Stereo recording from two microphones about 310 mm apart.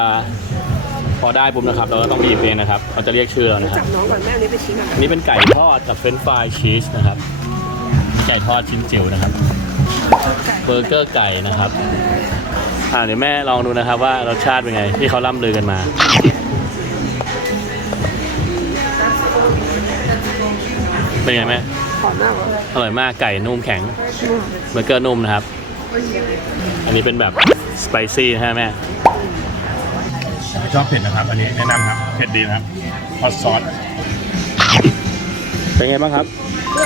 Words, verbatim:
พอได้ปุ๊บนะครับเราก็ต้องบีบเองนะครับเขาจะเรียกชื่อเรานะครับจับน้องก่อนแม่อันนี้ไปชิ้นอันนี้เป็นไก่ทอดกับเฟรนช์ฟรายชีสนะครับไก่ทอดชิ้นจิ๋วนะครับเบอร์เกอร์ไก่นะครับอ่าเดี๋ยวแม่ลองดูนะครับว่ารสชาติเป็นไงที่เขาล่ำลือกันมาเป็นไงแม่อร่อยมากไก่นุ่มแข็งเบอร์เกอร์นุ่มนะครับอันนี้เป็นแบบสไปซี่นะฮะแม่ชอบเผ็ดนะครับอันนี้แนะนำครับเผ็ดดีนะครับฮอตซอสเป็นไงบ้างครับ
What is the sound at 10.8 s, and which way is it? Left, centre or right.
Speech, centre.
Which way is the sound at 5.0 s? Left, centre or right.
Left.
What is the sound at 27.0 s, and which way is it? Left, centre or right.
Speech, centre.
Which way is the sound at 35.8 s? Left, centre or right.
Centre.